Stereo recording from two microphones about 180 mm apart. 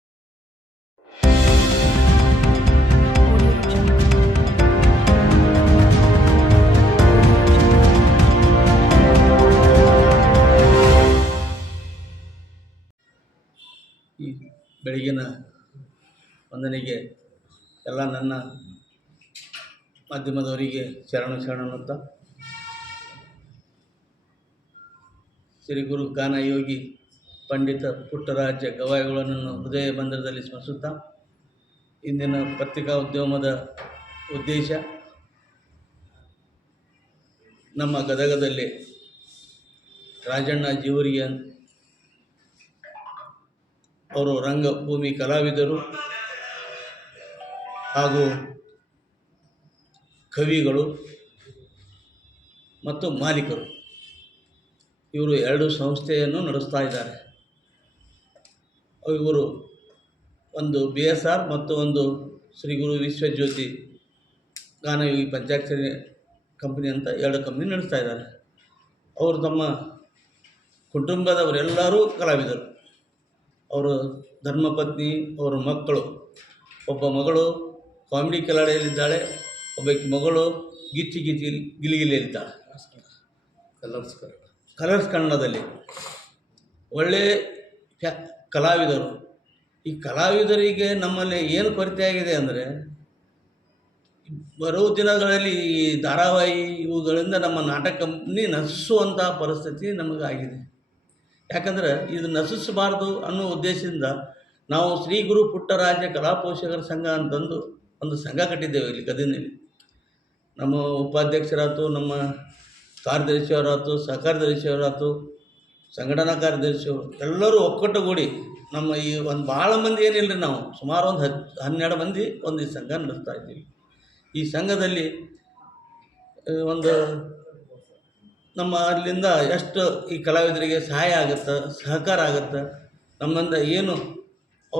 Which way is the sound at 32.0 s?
Centre (ahead or behind).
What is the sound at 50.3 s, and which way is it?
A man's voice, centre (ahead or behind).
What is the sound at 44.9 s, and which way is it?
A man's voice, centre (ahead or behind).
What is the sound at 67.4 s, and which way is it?
A man's voice, centre (ahead or behind).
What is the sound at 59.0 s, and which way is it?
A man's voice, centre (ahead or behind).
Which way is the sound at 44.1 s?
Centre (ahead or behind).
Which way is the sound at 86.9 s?
Centre (ahead or behind).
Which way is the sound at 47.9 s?
Centre (ahead or behind).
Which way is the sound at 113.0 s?
Centre (ahead or behind).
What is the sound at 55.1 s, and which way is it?
A man's voice, centre (ahead or behind).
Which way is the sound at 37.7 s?
Centre (ahead or behind).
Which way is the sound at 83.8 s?
20° left (ahead or behind).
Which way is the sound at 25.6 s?
Centre (ahead or behind).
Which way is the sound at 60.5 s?
Centre (ahead or behind).